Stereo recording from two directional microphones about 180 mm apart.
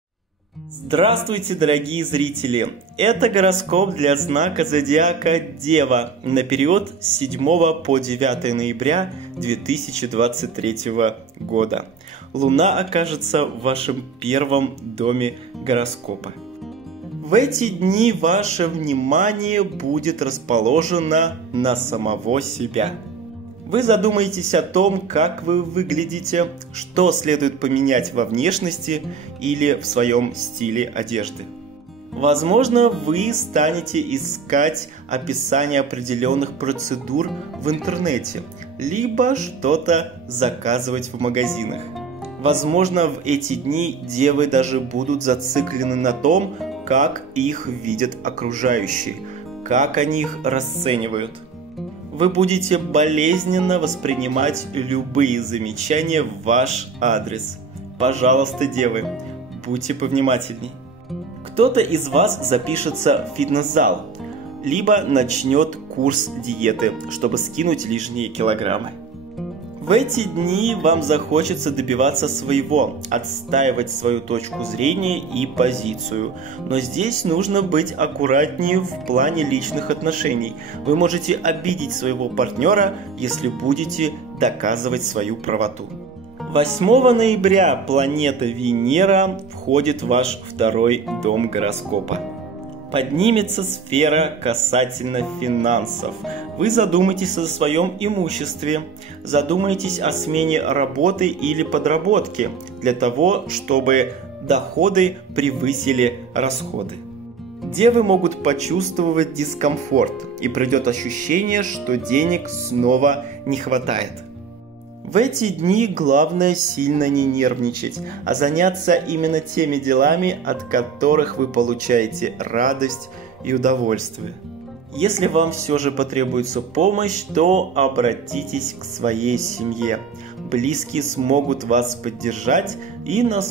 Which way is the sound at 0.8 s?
30° right (ahead or behind).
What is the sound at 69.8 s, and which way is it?
Speech, 35° right (ahead or behind).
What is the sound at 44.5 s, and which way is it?
Speech, 40° right (ahead or behind).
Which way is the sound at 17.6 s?
40° right (ahead or behind).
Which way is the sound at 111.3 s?
45° right (ahead or behind).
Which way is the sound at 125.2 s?
35° right (ahead or behind).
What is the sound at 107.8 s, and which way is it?
Speech, 35° right (ahead or behind).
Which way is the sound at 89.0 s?
40° right (ahead or behind).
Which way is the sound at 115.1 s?
40° right (ahead or behind).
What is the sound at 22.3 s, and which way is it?
Speech, 40° right (ahead or behind).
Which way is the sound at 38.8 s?
40° right (ahead or behind).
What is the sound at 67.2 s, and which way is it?
Speech, 45° right (ahead or behind).